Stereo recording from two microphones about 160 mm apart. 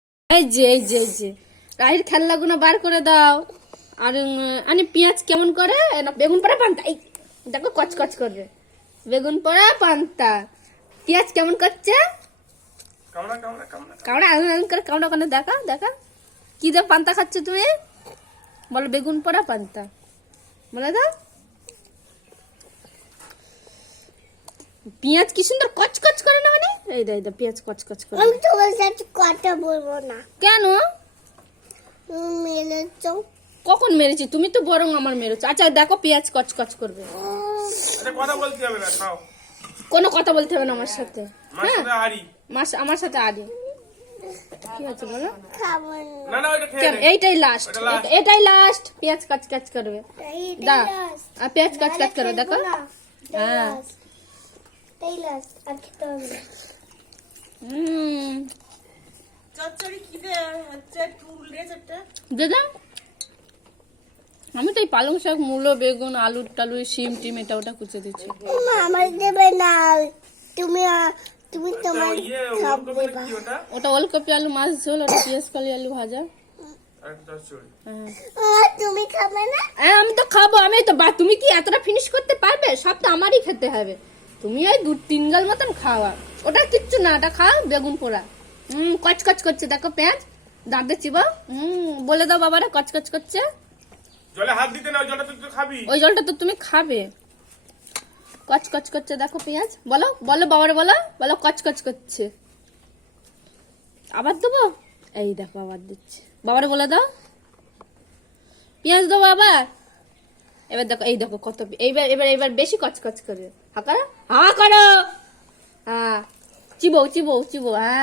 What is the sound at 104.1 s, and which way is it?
A woman's voice, 25° right (ahead or behind).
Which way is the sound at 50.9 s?
10° right (ahead or behind).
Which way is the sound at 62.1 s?
30° right (ahead or behind).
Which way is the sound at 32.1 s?
20° right (ahead or behind).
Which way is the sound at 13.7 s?
20° right (ahead or behind).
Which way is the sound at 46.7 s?
20° right (ahead or behind).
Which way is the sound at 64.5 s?
25° right (ahead or behind).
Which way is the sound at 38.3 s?
20° right (ahead or behind).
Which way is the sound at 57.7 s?
30° right (ahead or behind).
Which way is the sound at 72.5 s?
20° right (ahead or behind).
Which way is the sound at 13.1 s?
15° right (ahead or behind).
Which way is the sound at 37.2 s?
10° right (ahead or behind).